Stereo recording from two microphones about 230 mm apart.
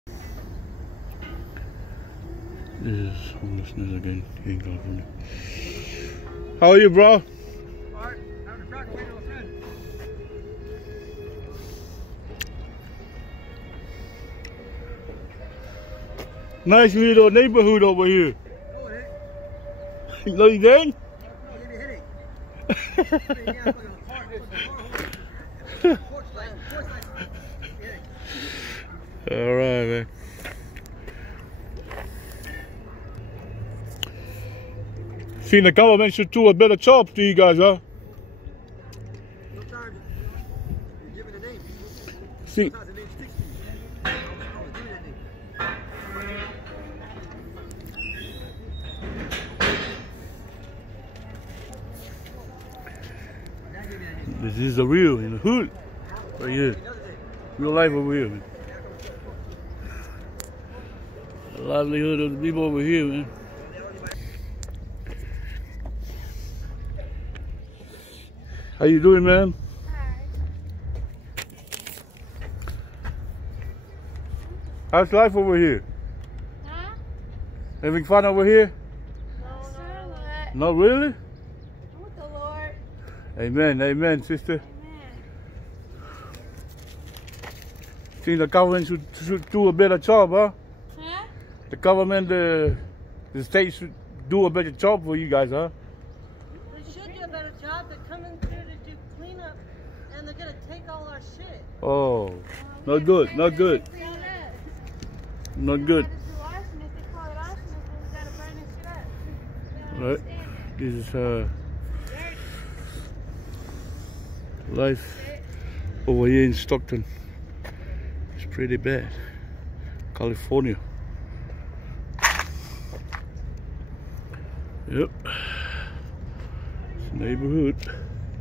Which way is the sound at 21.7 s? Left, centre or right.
Left.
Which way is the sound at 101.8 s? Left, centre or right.
Centre.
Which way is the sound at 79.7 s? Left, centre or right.
Centre.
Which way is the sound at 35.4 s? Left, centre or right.
Left.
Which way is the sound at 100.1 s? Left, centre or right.
Centre.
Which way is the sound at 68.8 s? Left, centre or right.
Left.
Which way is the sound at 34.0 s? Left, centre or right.
Centre.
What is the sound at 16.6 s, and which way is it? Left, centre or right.
A man's voice, left.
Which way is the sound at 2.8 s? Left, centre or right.
Left.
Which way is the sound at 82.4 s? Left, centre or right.
Centre.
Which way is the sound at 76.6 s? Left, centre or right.
Right.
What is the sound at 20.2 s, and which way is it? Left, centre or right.
A man's voice, left.